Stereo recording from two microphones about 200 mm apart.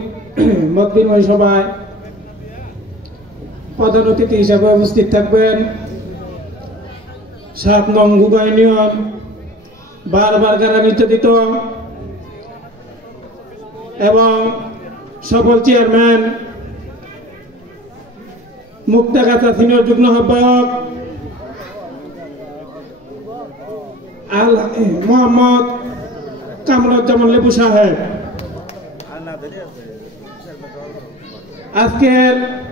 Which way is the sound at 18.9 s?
45° right (ahead or behind).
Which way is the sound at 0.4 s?
45° right (ahead or behind).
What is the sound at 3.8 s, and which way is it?
A man's voice, 45° right (ahead or behind).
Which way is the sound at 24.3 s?
45° right (ahead or behind).